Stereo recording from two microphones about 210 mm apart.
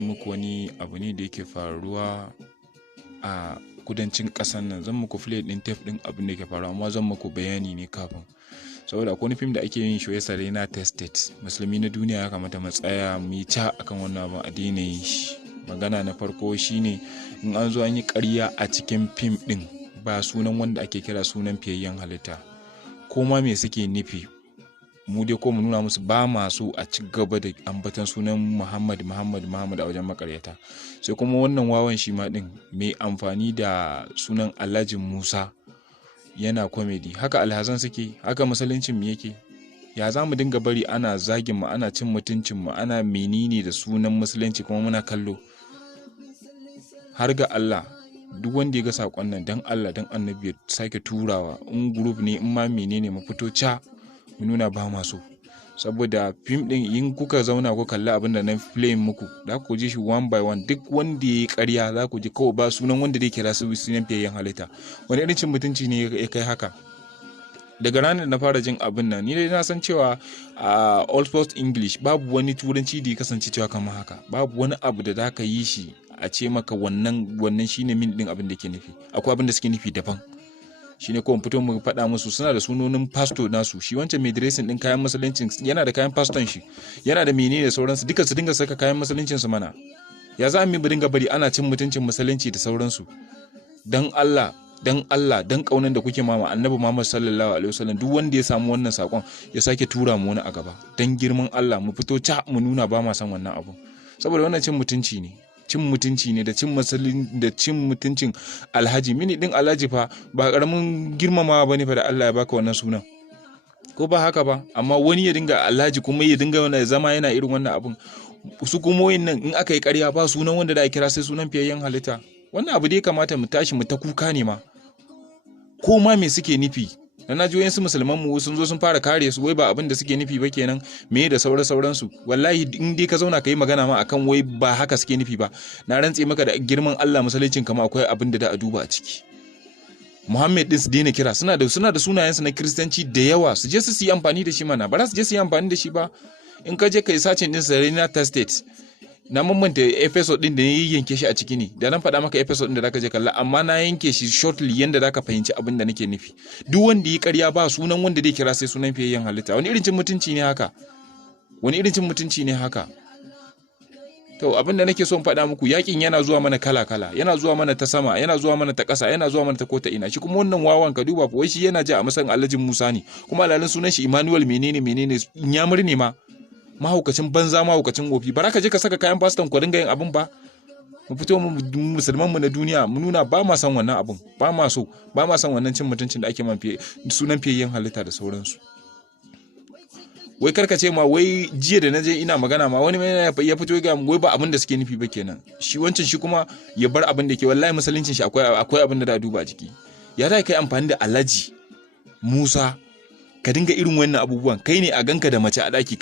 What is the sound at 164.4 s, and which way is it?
Speech, 25° left (ahead or behind).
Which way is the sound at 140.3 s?
30° left (ahead or behind).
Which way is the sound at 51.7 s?
15° left (ahead or behind).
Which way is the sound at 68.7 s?
25° left (ahead or behind).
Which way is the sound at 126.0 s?
25° left (ahead or behind).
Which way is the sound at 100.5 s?
40° left (ahead or behind).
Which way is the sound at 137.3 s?
30° left (ahead or behind).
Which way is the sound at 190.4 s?
35° left (ahead or behind).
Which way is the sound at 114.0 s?
30° left (ahead or behind).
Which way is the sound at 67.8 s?
30° left (ahead or behind).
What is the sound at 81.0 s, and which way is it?
A man's voice, 20° left (ahead or behind).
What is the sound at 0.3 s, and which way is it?
Speech, 25° left (ahead or behind).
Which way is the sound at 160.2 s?
25° left (ahead or behind).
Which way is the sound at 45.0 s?
35° left (ahead or behind).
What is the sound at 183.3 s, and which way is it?
A man's voice, 35° left (ahead or behind).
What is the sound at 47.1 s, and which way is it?
Speech, 30° left (ahead or behind).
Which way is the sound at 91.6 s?
25° left (ahead or behind).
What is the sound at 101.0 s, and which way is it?
A man's voice, 25° left (ahead or behind).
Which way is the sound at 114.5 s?
25° left (ahead or behind).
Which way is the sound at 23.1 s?
25° left (ahead or behind).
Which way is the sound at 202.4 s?
40° left (ahead or behind).